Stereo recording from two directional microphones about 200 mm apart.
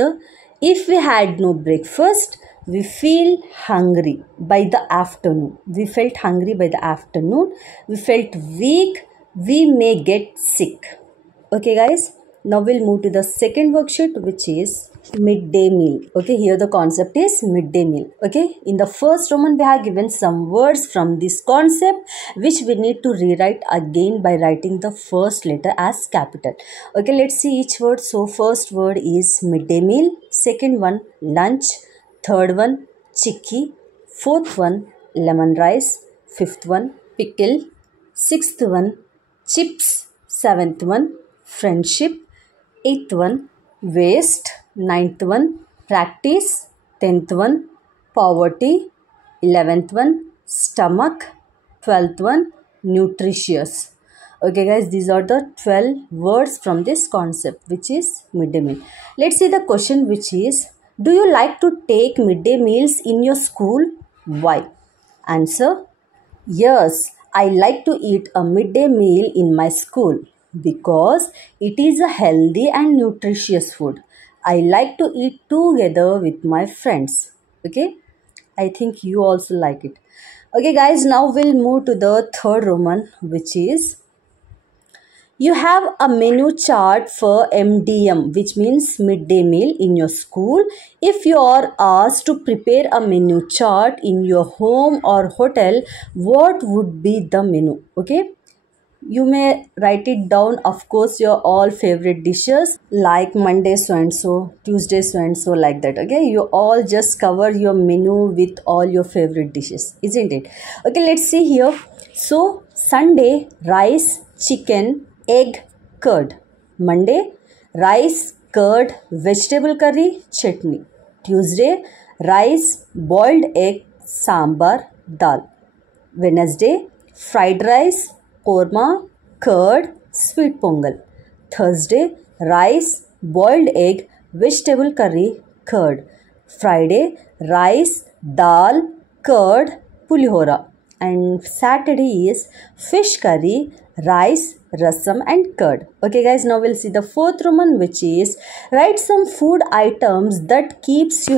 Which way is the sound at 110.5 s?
10° left (ahead or behind).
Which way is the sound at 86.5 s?
10° right (ahead or behind).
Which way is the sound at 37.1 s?
25° right (ahead or behind).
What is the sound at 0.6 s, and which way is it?
A woman's voice, 5° right (ahead or behind).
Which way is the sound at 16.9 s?
5° right (ahead or behind).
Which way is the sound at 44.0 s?
15° right (ahead or behind).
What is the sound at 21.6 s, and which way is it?
A woman's voice, 5° right (ahead or behind).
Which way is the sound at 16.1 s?
10° left (ahead or behind).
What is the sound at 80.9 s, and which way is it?
Speech, 5° left (ahead or behind).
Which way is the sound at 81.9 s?
10° right (ahead or behind).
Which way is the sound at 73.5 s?
10° left (ahead or behind).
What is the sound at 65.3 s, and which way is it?
Speech, centre (ahead or behind).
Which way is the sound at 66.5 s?
15° right (ahead or behind).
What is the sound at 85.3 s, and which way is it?
A woman's voice, 10° right (ahead or behind).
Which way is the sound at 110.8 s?
10° right (ahead or behind).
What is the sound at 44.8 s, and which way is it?
Speech, 10° left (ahead or behind).